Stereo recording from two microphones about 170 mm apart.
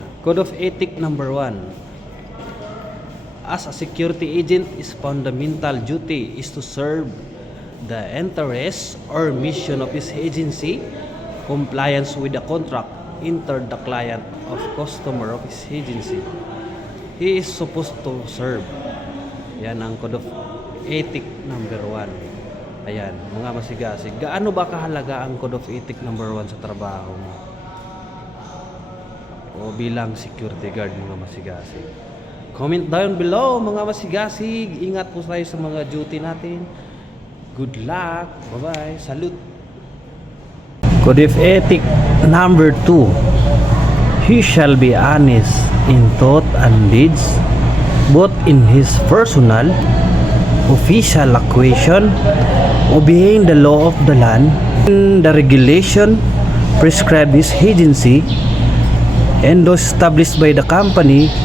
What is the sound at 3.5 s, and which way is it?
A man's voice, 5° right (ahead or behind).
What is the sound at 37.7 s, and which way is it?
A man's voice, 5° right (ahead or behind).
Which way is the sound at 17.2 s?
Centre (ahead or behind).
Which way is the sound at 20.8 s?
Centre (ahead or behind).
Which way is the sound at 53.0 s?
Centre (ahead or behind).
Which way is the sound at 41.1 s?
Centre (ahead or behind).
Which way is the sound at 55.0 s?
Centre (ahead or behind).